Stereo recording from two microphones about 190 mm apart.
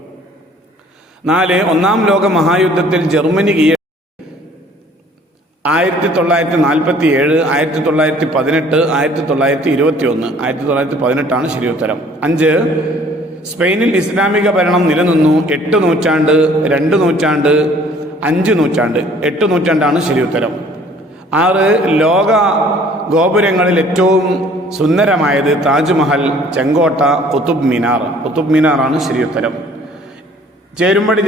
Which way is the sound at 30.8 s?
5° right (ahead or behind).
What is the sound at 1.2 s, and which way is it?
A man's voice, 5° right (ahead or behind).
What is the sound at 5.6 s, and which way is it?
A man's voice, 5° right (ahead or behind).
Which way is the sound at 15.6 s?
5° right (ahead or behind).